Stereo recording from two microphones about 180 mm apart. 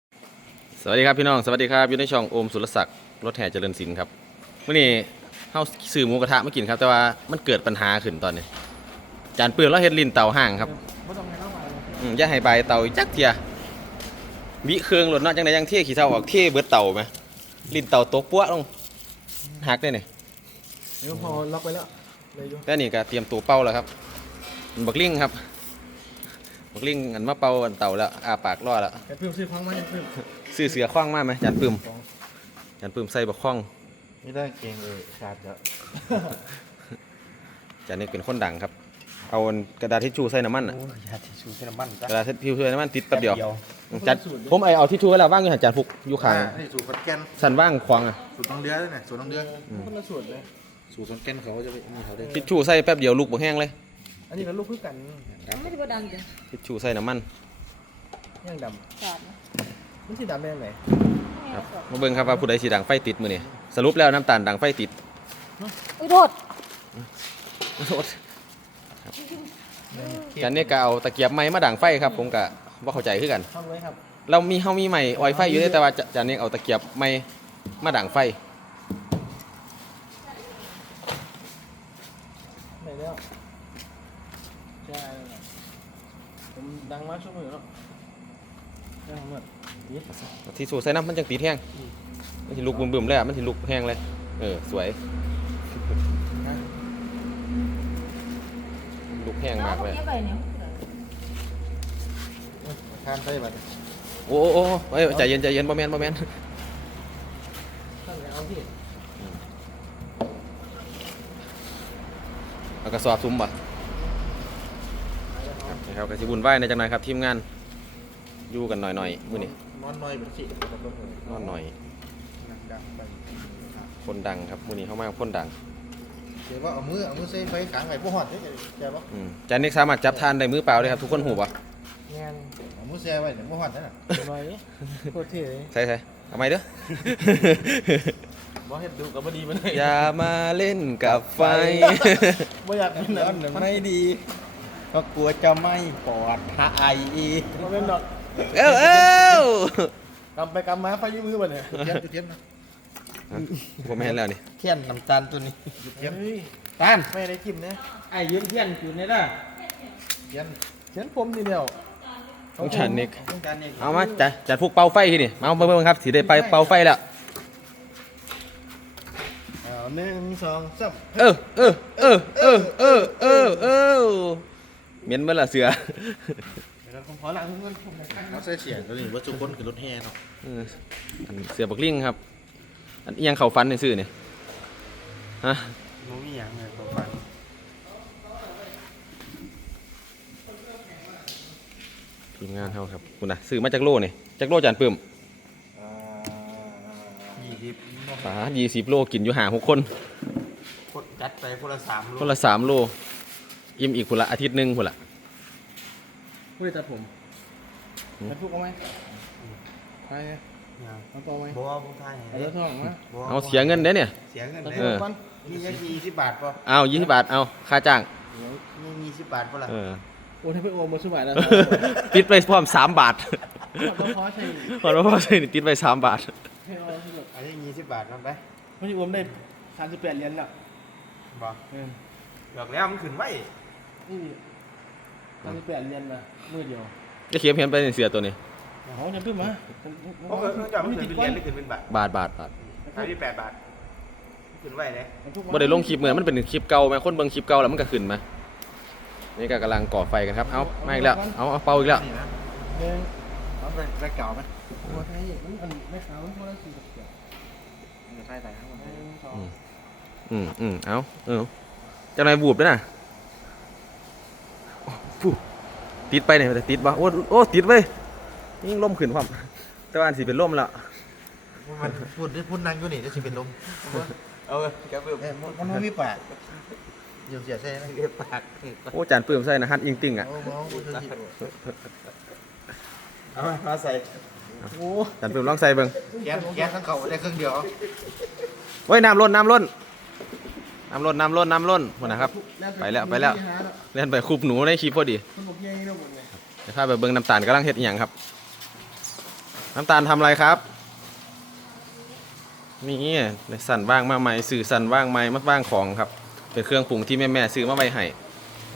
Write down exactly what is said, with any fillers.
สวัสดีครับพี่น้องสวัสดีครับอยู่ในช่องโอมสุรศักดิ์รถแห่เจริญศิลป์ครับวันนี้เฮาซื้อหมูกระทะมากินครับแต่ว่ามันเกิดปัญหาขึ้นตอนนี้จานเปลือกแล้วเฮ็ดลิ้นเตาห่างครับอืมอย่าให้ใบเตาจักเทียวิเครื่องรถเนาะจังได๋ยังเทขี้เถ้าออกเทเบิดเตามั้ยลิ้นเตาตกปั้วลงหักได้นี่เดี๋ยวพอล็อกไว้แล้วเลยอยู่แต่นี่ก็เตรียมตัวเป่าแล้วครับบักลิงครับบักลิงอันมาเป่าอันเตาแล้วอาปากรอแล้วจานปื้มซื้อคว้างมาจานปื้มซื้อเสือคว้างมามั้ยจานปื้มจานปื้มใส่บักคว้างไม่ได้เก่งเลยขาดแล้วจานนี้เป็นคนดังครับเอากระดาษทิชชู่ใส่น้ำมันอ่ะกระดาษทิชชู่ใส่น้ำมันกระดาษทิชชู่ใส่น้ำมันติดแป๊บเดียวจานผมไอเอาทิชชู่ไว้แล้วว่างอยู่หันจานฟุกอยู่ข้างนี่สูตรขอนแก่นสั่นว่างควางอ่ะสูตรน้องเดือด้วยเนี่ยสูตรน้องเดือคนละสูตรเลยสูตรขอนแก่นเขาจะไปนี่เขาได้ทิชชู่ใส่แป๊บเดียวลูกบ่แห้งเลยอันนี้ก็ลูกคือกันไม่ได้บ่ดำจ้ะทิชชู่ใส่น้ำมันยังดำขาดนะมันสีดำได้ไหมครับมาเบิ่งครับว่าผู้ใดสีดังไฟติดมือนี่สรุปแล้วน้ำตาลดังไฟติดอุ้ยโทษโทษครับจานนี้ก็เอาตะเกียบไม้มาดังไฟครับผมก็ว่าเข้าใจคือกันเรามีเฮามีไม้ออยไฟอยู่แต่ว่าจานนี้เอาตะเกียบไม้มาดังไฟไหนแล้วใช่ผมดังมากช่วงมือเนาะที่สูใส่น้ำมันจังตีแห้งมันสิลุกบึ้มๆเลยอ่ะมันสิลุกแห้งเลยเออสวยลุกแห้งมากเลยข้ามไปแบบโอ้โหใจเย็นใจเย็นบ่แมนบ่แมนเอากระสอบซุ้มบ่ครับกระสิบุญไหวในจังหน่อยครับทีมงานอยู่กันหน่อยๆมื้อนี้นอนหน่อยเป็นสินอนหน่อยคนดังครับมื้อนี้เข้ามาคนดังเสียว่าเอามือเอามือเส้นไฟขังไว้บ่ฮอดเด้แกบ่อืมจานนี้สามารถจับทานได้มือเปล่าเลยครับทุกคนฮู้บ่แม่นเอามือแช่ไว้เดี๋ยวบ่ฮอดนั่นน่ะหน่อยโคตรเท่เลยใช่ๆเอาใหม่เด้อบ่เฮ็ดดูก็บ่ดีมันอย่ามาเล่นกับไฟบ่อยากเป็นนั่นไม่ดีก็กลัวจะไม่ปลอดภัยอีกบ่แม่นดอกเอ้าเอ้ากำไปกำมาไฟยืมมือบ่เนี่ยเทียนเทียนนะบ่แม่นแล้วนี่เทียนน้ำตาลตัวนี้เทียนตาลไม่ได้จิ้มนะไอ้ยืมเทียนอยู่นี่ล่ะเทียนเทียนผมนี่แล้วของฉันนี่เอามาจัดจัดพวกเป่าไฟที่นี่มาเบิ่งๆครับสิได้ไปเป่าไฟแล้ว เอาหนึ่งสองสามเออเออเออเออเออเออเออเหม็นเมื่อละเสือเดี๋ยวผมขอล้างมือเขาใส่เสียงตัวนี้ว่าจุกคนคือรถแห่เนาะเสือบักลิงครับอันยังเข่าฟันในซื่อเนี่ยฮะมันมีอย่างเนี่ยเข่าฟันทีมงานเขาครับคุณนะซื้อมาจากโลนี่จากโลจานปื้มยี่สิบป๋ายี่สิบโลกินอยู่ห่างหกคนจัดไปคนละสามโลคนละสามโลอิ่มอีกคนละอาทิตย์หนึ่งคนละพูดตัดผมตัดทุกเอาไหมใช่เอาต่อไหมบัวบัวไทยเอาท่องนะเอาเสียเงินเด้เนี่ยเสียเงินเด้มียี่สิบบาทป่ะเอายี่สิบบาทเอาค่าจ้างมียี่สิบบาทป่ะล่ะโอ้ถ้าเพิ่งโอนมาสบายแล้วติดไปพร้อมสามบาทขอพ่อใช่ขอพ่อใช่ติดไปสามบาทให้เอาที่แบบอันนี้ยี่สิบบาทครับไปเพราะที่โอนได้สามสิบแปดเหรียญแล้วบอกหลอกแล้วมันขึ้นไว้นี่สามสิบแปดเหรียญนะมือเดียวจะเขียนเพียนไปในเสือตัวนี้เขาเนี่ยเพิ่มมาเพราะเขาจะไม่ขึ้นเป็นเหรียญไม่ขึ้นเป็นบาทบาทบาทบาทสามสิบแปดบาทขึ้นไว้เลยบ่ได้ลงคลิปเหมือนมันเป็นคลิปเก่าไหมคนเบิ่งคลิปเก่าแล้วมันก็ขึ้นไหมนี่ก็กำลังก่อไฟกันครับเอามาอีกแล้วเอาเอาเป่าอีกแล้วเอาไปไปเก่าไหมหัวไทยมันไม่ขาวมันคนละสีเขียวมันไทยใส่ทั้งหมดอืมอืมเอาเออเจ้านายบูบด้วยนะติดไปเนี่ยแต่ติดบ่โอ้โอ้ติดไว้ยิ่งล่มขึ้นความแต่ว่าสีเป็นล่มแล้วมันพูดได้พูดนั่งอยู่นี่จะสีเป็นล่มเอาเลยแกเบื่อมันไม่มีปากเดี๋ยวเสียใส่นะเก็บปากโอ้จานเปลือกใส่นะฮัทอิงติ่งอ่ะเอามาใส่โอ้จานเปลือกลองใส่เบิ้งแก๊สแก๊สทั้งเขาได้ครึ่งเดียวเฮ้ยน้ำล้นน้ำล้นน้ำล้นน้ำล้นน้ำล้นหมดนะครับไปแล้วไปแล้วเล่นไปคูบหนูในคลิปพอดีเดี๋ยวพาไปเบิ้งน้ำตาลกำลังเฮ็ดอย่างครับน้ำตาลทำอะไรครับนี่ในสั่นว่างมาใหม่สื่อสั่นว่างใหม่มาว่างของครับเป็นเครื่องปรุงที่แม่แม่ซื้อมาไว้ให้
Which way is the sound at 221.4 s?
Centre (ahead or behind).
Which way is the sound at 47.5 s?
30° right (ahead or behind).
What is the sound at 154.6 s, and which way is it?
Speech, 50° left (ahead or behind).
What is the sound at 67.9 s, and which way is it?
A man's voice, 5° right (ahead or behind).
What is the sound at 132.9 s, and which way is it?
Speech, 50° left (ahead or behind).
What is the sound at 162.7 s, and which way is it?
A man's voice, centre (ahead or behind).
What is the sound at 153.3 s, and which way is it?
A man's voice, centre (ahead or behind).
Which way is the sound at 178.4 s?
25° left (ahead or behind).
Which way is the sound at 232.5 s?
15° left (ahead or behind).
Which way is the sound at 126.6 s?
60° left (ahead or behind).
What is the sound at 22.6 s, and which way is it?
Speech, centre (ahead or behind).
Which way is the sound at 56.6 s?
Centre (ahead or behind).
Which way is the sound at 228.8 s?
40° right (ahead or behind).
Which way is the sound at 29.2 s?
60° left (ahead or behind).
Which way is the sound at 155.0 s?
70° left (ahead or behind).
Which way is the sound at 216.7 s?
5° left (ahead or behind).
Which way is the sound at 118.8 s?
5° right (ahead or behind).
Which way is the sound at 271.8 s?
10° right (ahead or behind).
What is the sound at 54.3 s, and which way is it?
Speech, 10° left (ahead or behind).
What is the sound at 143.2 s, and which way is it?
Speech, 65° left (ahead or behind).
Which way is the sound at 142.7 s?
5° left (ahead or behind).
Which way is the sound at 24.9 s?
Centre (ahead or behind).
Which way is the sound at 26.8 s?
Centre (ahead or behind).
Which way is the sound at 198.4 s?
5° left (ahead or behind).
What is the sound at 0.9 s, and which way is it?
Speech, 5° left (ahead or behind).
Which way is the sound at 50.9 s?
70° left (ahead or behind).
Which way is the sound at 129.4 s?
Centre (ahead or behind).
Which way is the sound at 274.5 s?
10° left (ahead or behind).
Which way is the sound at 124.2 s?
5° right (ahead or behind).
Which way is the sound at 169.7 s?
40° left (ahead or behind).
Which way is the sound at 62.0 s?
5° right (ahead or behind).